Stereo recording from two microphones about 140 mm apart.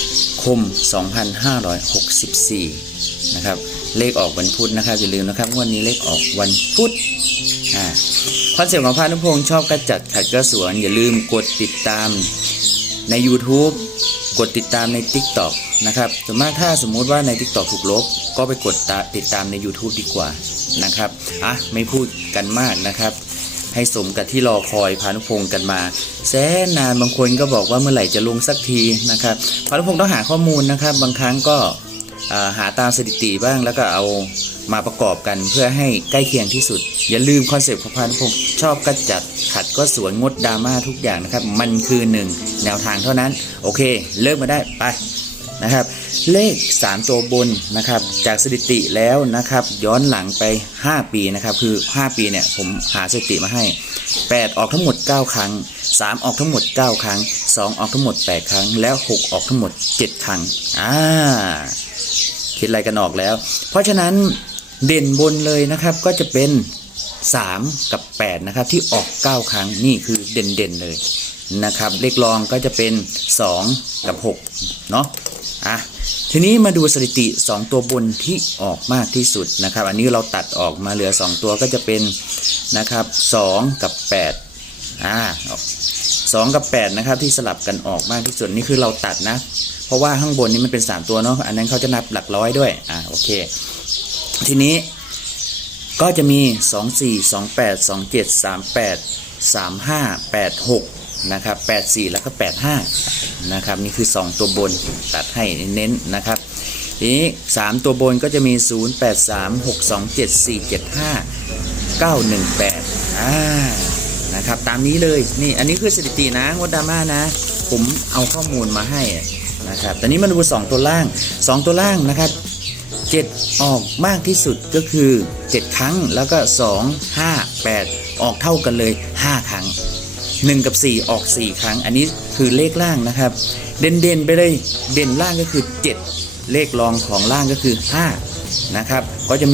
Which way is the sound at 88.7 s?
15° right (ahead or behind).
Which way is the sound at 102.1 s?
20° right (ahead or behind).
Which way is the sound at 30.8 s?
20° right (ahead or behind).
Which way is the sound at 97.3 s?
15° right (ahead or behind).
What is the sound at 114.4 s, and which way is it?
Speech, 15° right (ahead or behind).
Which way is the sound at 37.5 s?
20° right (ahead or behind).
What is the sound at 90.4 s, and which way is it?
Speech, 15° right (ahead or behind).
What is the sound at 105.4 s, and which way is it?
Speech, 60° left (ahead or behind).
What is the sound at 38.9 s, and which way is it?
Speech, 5° right (ahead or behind).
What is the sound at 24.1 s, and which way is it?
Speech, 15° right (ahead or behind).